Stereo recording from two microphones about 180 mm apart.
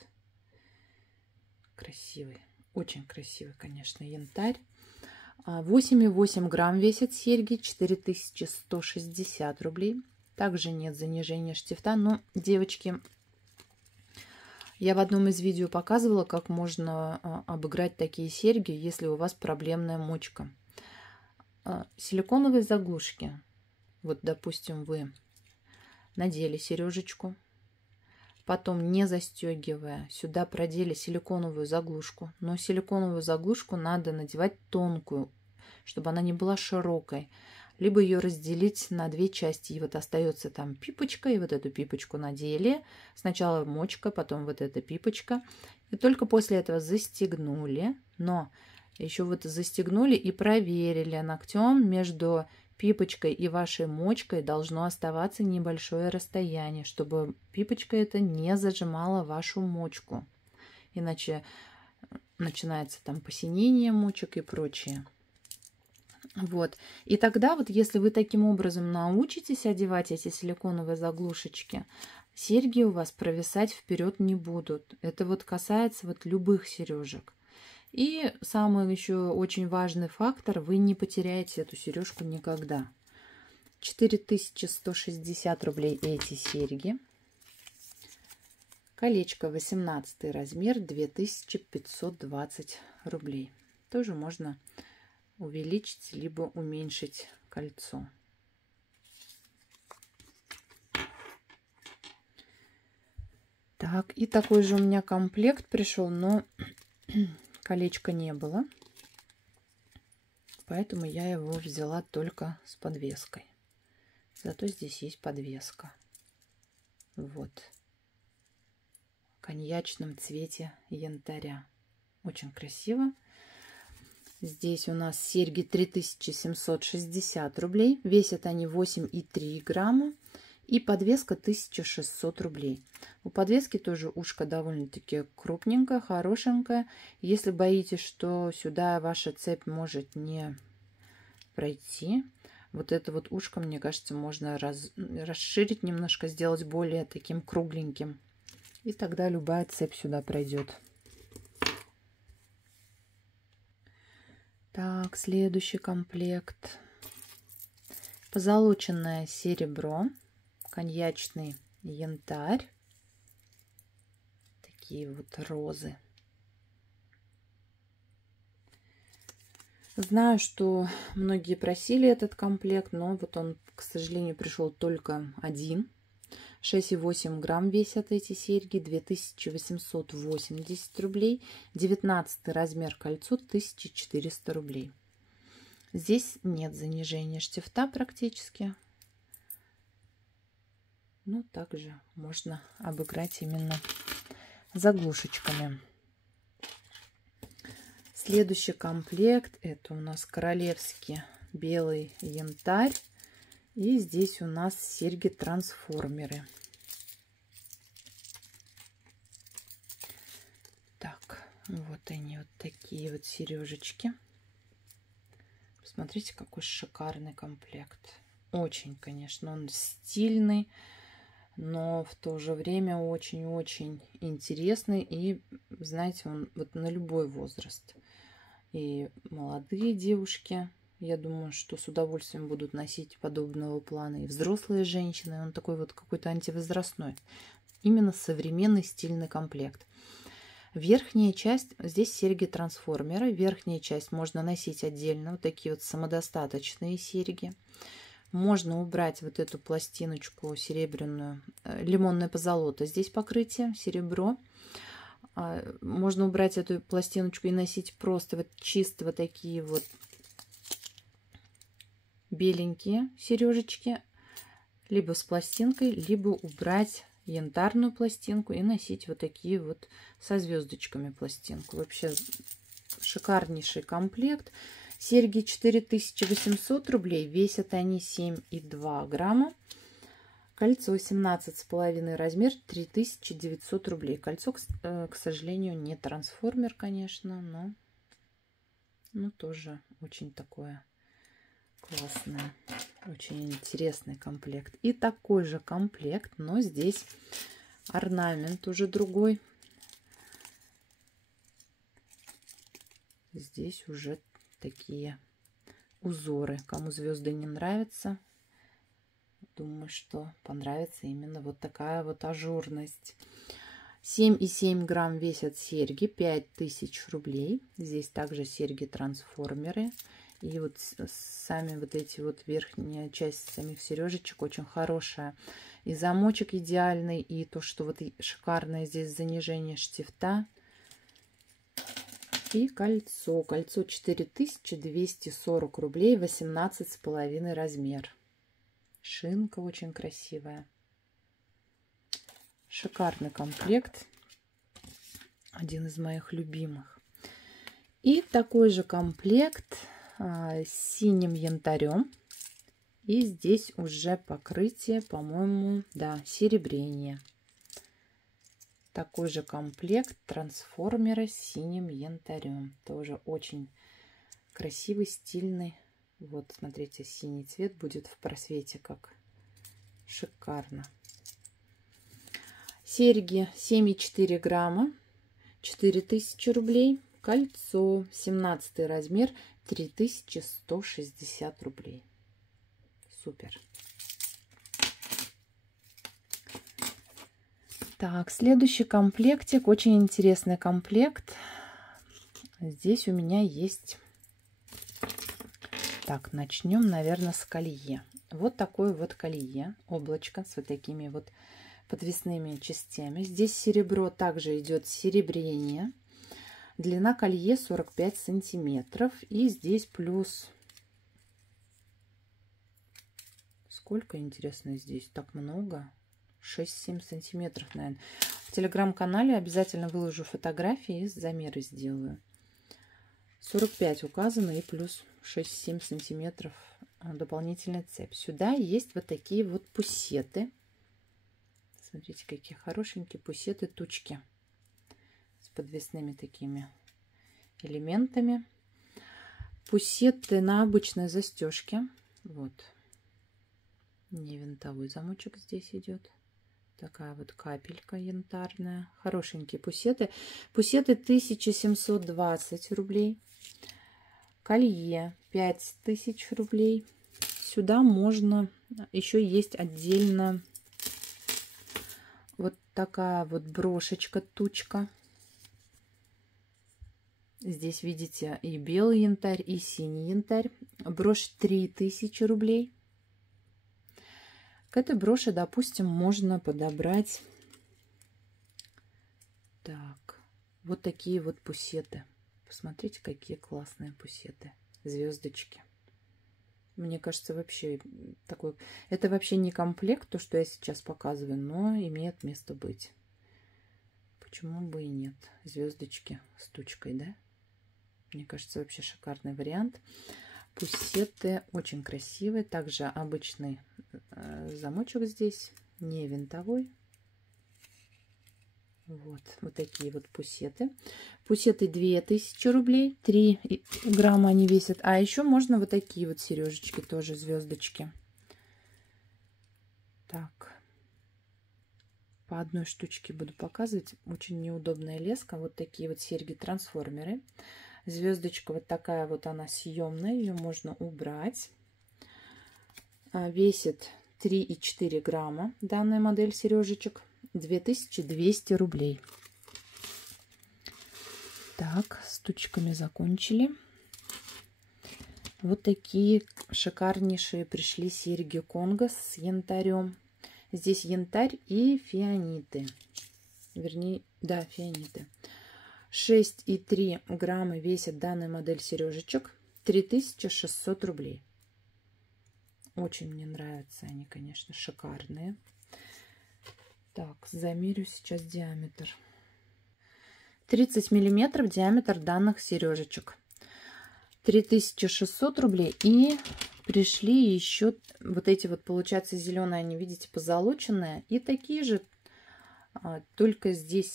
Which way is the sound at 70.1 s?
5° right (ahead or behind).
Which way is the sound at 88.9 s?
20° right (ahead or behind).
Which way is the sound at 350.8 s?
5° right (ahead or behind).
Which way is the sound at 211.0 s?
Centre (ahead or behind).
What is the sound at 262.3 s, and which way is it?
Speech, 10° right (ahead or behind).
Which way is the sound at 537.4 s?
25° right (ahead or behind).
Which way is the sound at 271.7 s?
20° right (ahead or behind).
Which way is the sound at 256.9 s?
5° right (ahead or behind).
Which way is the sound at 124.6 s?
30° right (ahead or behind).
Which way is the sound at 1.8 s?
10° right (ahead or behind).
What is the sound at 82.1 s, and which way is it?
Speech, 25° right (ahead or behind).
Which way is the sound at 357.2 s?
30° right (ahead or behind).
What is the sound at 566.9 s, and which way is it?
Speech, 10° left (ahead or behind).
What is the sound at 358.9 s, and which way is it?
Speech, centre (ahead or behind).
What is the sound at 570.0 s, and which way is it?
Speech, centre (ahead or behind).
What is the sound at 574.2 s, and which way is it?
Speech, 30° right (ahead or behind).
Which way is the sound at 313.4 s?
20° right (ahead or behind).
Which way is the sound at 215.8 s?
5° right (ahead or behind).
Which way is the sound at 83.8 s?
25° right (ahead or behind).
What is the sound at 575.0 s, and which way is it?
Speech, 15° left (ahead or behind).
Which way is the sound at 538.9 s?
Centre (ahead or behind).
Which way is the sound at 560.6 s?
15° right (ahead or behind).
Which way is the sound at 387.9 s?
Centre (ahead or behind).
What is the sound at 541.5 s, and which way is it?
Speech, 15° left (ahead or behind).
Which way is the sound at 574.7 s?
Centre (ahead or behind).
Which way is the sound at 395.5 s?
Centre (ahead or behind).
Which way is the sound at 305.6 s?
10° right (ahead or behind).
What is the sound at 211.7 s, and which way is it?
Speech, centre (ahead or behind).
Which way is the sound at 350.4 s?
5° right (ahead or behind).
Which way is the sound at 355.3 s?
35° right (ahead or behind).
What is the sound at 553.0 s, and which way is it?
Squish, 35° right (ahead or behind).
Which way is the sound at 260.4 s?
10° right (ahead or behind).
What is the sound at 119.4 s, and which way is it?
Speech, 5° right (ahead or behind).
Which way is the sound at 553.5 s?
30° right (ahead or behind).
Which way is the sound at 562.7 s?
15° right (ahead or behind).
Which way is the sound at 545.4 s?
30° left (ahead or behind).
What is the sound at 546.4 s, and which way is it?
Speech, 5° left (ahead or behind).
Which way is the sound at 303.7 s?
15° right (ahead or behind).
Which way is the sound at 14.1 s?
Centre (ahead or behind).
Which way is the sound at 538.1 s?
Centre (ahead or behind).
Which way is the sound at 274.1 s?
15° right (ahead or behind).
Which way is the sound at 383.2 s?
15° right (ahead or behind).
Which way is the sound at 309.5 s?
5° right (ahead or behind).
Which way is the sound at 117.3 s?
Centre (ahead or behind).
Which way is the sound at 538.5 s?
20° left (ahead or behind).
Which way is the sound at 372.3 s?
20° right (ahead or behind).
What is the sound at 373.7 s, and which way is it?
Speech, 25° right (ahead or behind).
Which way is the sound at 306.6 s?
5° right (ahead or behind).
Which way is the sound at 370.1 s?
15° right (ahead or behind).